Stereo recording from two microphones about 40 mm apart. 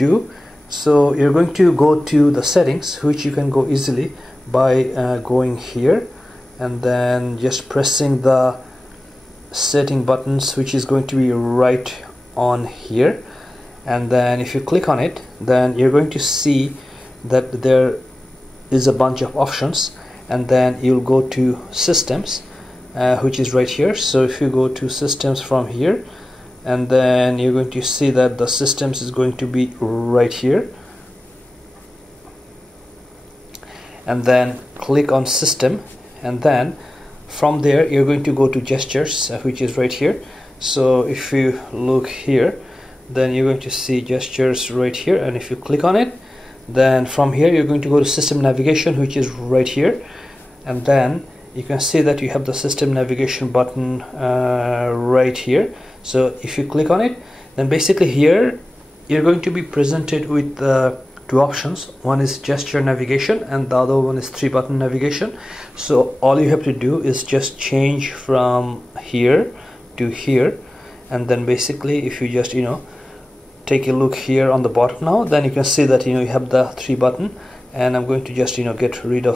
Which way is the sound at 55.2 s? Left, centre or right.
Centre.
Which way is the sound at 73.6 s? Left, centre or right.
Centre.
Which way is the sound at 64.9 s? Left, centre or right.
Centre.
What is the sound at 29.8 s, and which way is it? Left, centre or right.
Speech, centre.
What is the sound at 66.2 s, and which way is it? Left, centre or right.
Speech, centre.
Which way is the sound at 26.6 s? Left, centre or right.
Centre.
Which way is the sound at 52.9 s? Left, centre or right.
Centre.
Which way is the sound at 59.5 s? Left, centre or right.
Right.